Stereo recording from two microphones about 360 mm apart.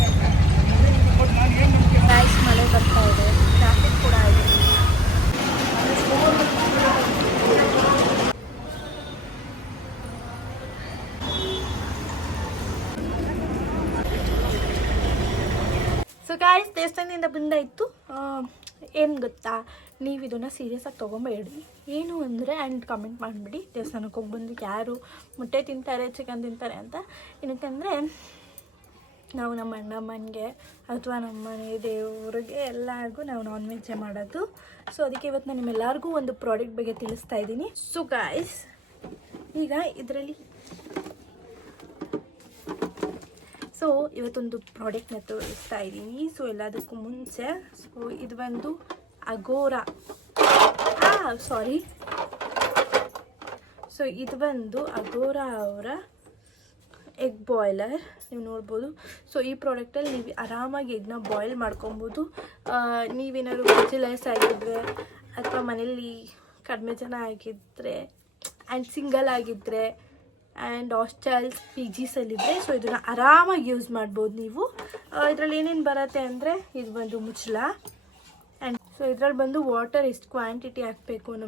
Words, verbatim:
Guys ಮಳೆ ಬರ್ತಾ ಇದೆ, ಟ್ರಾಫಿಕ್ ಕೂಡ ಇದೆ. ಸೊ ಗಾಯ್ಸ್ ದೇವಸ್ಥಾನದಿಂದ ಬಂದಾಯಿತು. ಏನು ಗೊತ್ತಾ, ನೀವು ಇದನ್ನು ಸೀರಿಯಸ್ಸಾಗಿ ತೊಗೊಬೇಡಿ. ಏನು ಅಂದರೆ ಆ್ಯಂಡ್ ಕಮೆಂಟ್ ಮಾಡಿಬಿಡಿ ದೇವಸ್ಥಾನಕ್ಕೆ ಹೋಗಿ ಬಂದು ಯಾರು ಮೊಟ್ಟೆ ತಿಂತಾರೆ ಚಿಕನ್ ತಿಂತಾರೆ ಅಂತ. ಏನಕ್ಕಂದರೆ ನಾವು ನಮ್ಮ ಅಣ್ಣಮ್ಮನಿಗೆ ಅಥವಾ ನಮ್ಮ ಮನೆ ದೇವ್ರಿಗೆ ಎಲ್ಲರಿಗೂ ನಾವು ನಾನ್ ವೆಜ್ಜೇ ಮಾಡೋದು. ಸೊ ಅದಕ್ಕೆ ಇವತ್ತು ನಾನು ನಿಮ್ಮೆಲ್ಲರಿಗೂ ಒಂದು ಪ್ರಾಡಕ್ಟ್ ಬಗ್ಗೆ ತಿಳಿಸ್ತಾ ಇದ್ದೀನಿ. ಸೊ ಗಾಯ್ಸ್ ಈಗ ಇದರಲ್ಲಿ ಸೊ ಇವತ್ತೊಂದು ಪ್ರಾಡಕ್ಟ್ನ ತೋರಿಸ್ತಾ ಇದ್ದೀನಿ. ಸೊ ಎಲ್ಲದಕ್ಕೂ ಮುಂಚೆ ಸೊ ಇದು ಒಂದು ಅಗೋರಾ ಆ ಸಾರಿ ಸೊ ಇದು ಬಂದು ಅಗೋರಾ ಅವರ ಎಗ್ ಬಾಯ್ಲರ್ ನೀವು ನೋಡ್ಬೋದು. ಸೊ ಈ ಪ್ರಾಡಕ್ಟಲ್ಲಿ ನೀವು ಆರಾಮಾಗಿ ಎಗ್ನ ಬಾಯ್ಲ್ ಮಾಡ್ಕೊಬೋದು. ನೀವೇನಾದ್ರು ಬ್ಯಾಚುಲರ್ಸ್ ಆಗಿದ್ದರೆ ಅಥವಾ ಮನೇಲಿ ಕಡಿಮೆ ಜನ ಆಗಿದ್ದರೆ ಆ್ಯಂಡ್ ಸಿಂಗಲ್ ಆಗಿದ್ದರೆ ಆ್ಯಂಡ್ ಹಾಸ್ಟೆಲ್ಸ್ ಪಿ ಜಿಸಲ್ಲಿದ್ದರೆ ಸೊ ಇದನ್ನು ಆರಾಮಾಗಿ ಯೂಸ್ ಮಾಡ್ಬೋದು ನೀವು. ಇದರಲ್ಲಿ ಏನೇನು ಬರುತ್ತೆ ಅಂದರೆ ಇದು ಬಂದು ಮುಚ್ಚಳ ಆ್ಯಂಡ್ ಸೊ ಇದರಲ್ಲಿ ಬಂದು ವಾಟರ್ ಎಷ್ಟು ಕ್ವಾಂಟಿಟಿ ಹಾಕಬೇಕು ಅನ್ನೋ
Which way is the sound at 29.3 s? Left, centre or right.
Centre.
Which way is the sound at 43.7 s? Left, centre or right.
Centre.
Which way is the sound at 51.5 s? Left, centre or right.
Centre.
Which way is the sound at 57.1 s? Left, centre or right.
Centre.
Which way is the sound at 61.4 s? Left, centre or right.
Centre.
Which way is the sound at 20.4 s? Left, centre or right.
Centre.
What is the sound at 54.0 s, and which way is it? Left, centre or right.
Speech, centre.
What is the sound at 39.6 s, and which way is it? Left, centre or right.
A woman's voice, centre.